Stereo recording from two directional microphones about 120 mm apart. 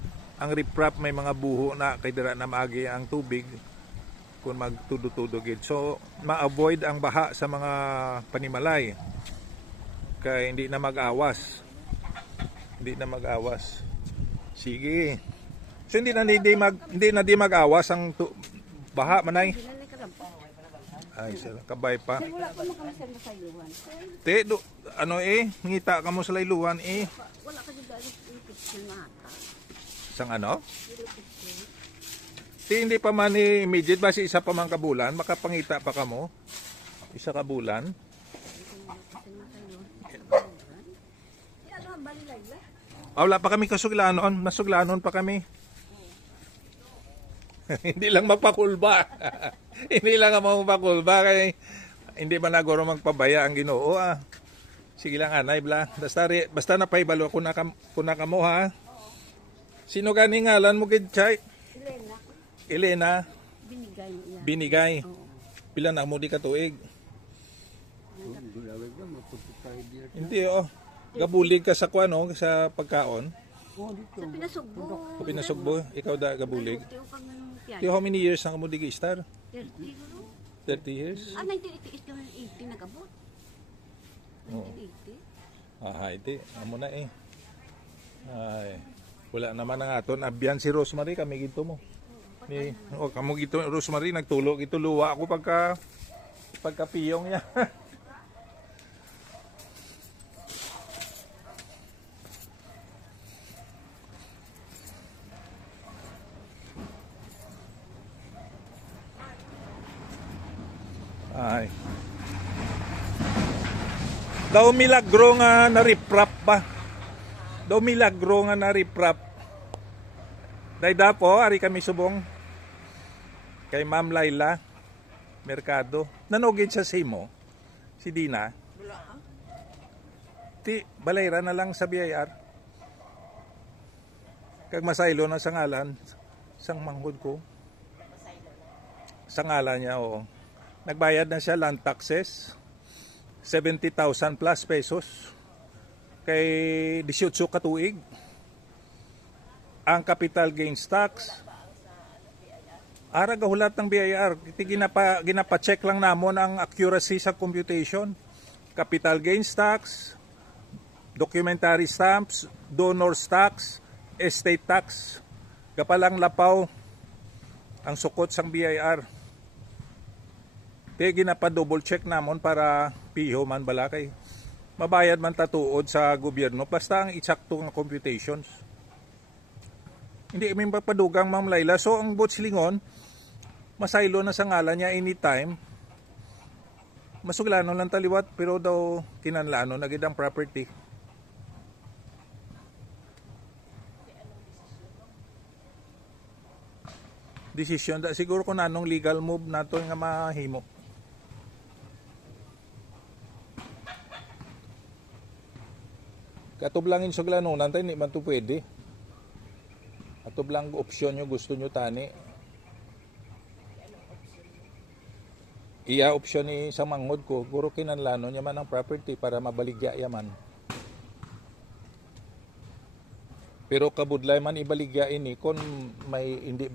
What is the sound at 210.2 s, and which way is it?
A man's voice, 30° right (ahead or behind).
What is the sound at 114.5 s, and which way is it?
Speech, 25° right (ahead or behind).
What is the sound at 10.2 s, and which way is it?
Speech, 10° right (ahead or behind).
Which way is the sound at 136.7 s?
40° right (ahead or behind).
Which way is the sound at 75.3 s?
50° right (ahead or behind).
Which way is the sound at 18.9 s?
15° right (ahead or behind).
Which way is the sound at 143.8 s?
25° right (ahead or behind).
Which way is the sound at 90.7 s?
20° right (ahead or behind).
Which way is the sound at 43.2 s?
10° right (ahead or behind).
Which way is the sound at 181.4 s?
20° right (ahead or behind).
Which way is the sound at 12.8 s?
15° right (ahead or behind).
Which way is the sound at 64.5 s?
50° right (ahead or behind).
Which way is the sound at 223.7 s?
35° right (ahead or behind).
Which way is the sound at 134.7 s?
25° right (ahead or behind).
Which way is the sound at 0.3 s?
10° right (ahead or behind).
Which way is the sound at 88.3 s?
60° right (ahead or behind).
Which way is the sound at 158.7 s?
25° right (ahead or behind).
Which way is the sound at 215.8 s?
35° right (ahead or behind).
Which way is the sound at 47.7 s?
30° right (ahead or behind).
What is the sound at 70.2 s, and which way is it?
Speech, 60° right (ahead or behind).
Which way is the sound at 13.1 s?
25° right (ahead or behind).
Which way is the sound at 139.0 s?
25° right (ahead or behind).